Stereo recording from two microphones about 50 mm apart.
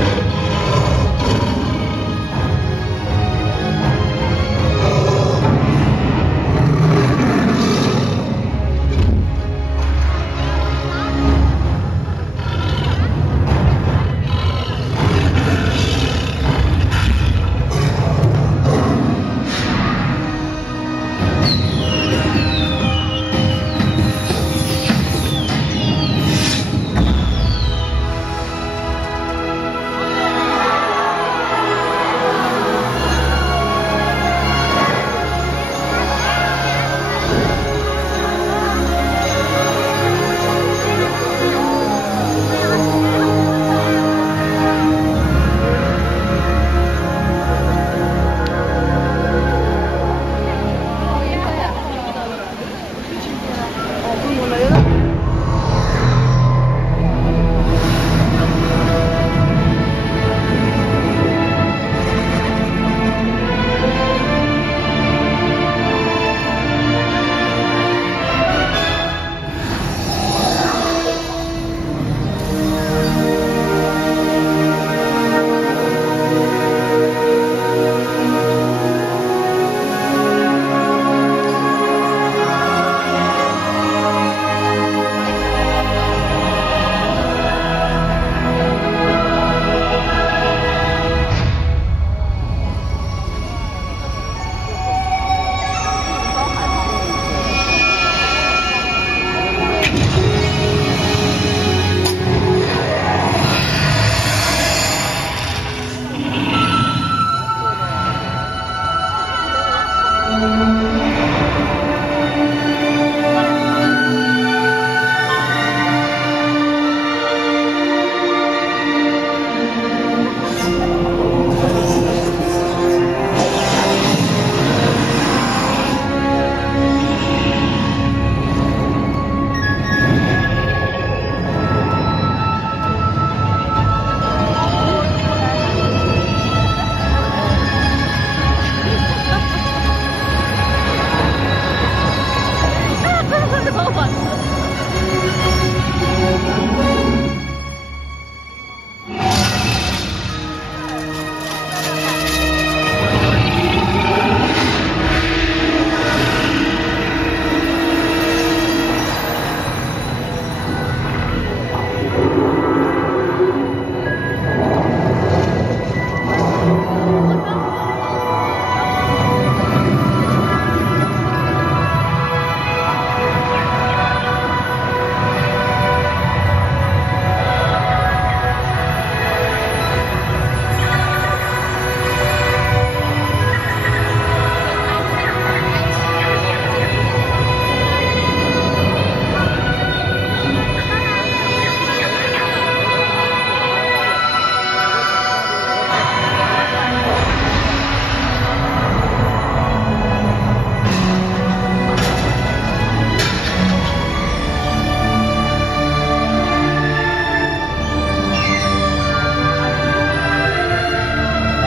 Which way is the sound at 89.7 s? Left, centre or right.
Left.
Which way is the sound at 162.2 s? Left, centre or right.
Left.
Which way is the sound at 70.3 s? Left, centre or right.
Left.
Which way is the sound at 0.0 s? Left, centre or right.
Centre.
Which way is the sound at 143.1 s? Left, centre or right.
Right.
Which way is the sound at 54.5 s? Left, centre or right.
Centre.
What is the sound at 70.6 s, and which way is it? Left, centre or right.
Music, left.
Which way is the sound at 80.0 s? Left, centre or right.
Centre.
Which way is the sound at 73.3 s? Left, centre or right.
Centre.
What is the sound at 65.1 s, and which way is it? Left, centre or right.
Music, centre.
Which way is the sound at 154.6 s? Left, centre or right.
Centre.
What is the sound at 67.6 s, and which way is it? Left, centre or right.
Music, left.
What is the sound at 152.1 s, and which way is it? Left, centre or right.
Music, centre.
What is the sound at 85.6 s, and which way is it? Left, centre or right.
Music, centre.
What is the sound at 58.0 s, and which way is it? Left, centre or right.
Music, left.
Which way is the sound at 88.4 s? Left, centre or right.
Centre.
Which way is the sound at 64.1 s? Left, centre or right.
Left.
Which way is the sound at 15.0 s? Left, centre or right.
Centre.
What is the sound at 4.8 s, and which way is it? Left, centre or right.
Music, centre.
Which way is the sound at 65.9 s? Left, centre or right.
Left.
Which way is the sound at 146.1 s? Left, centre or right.
Right.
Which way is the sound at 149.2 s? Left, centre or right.
Centre.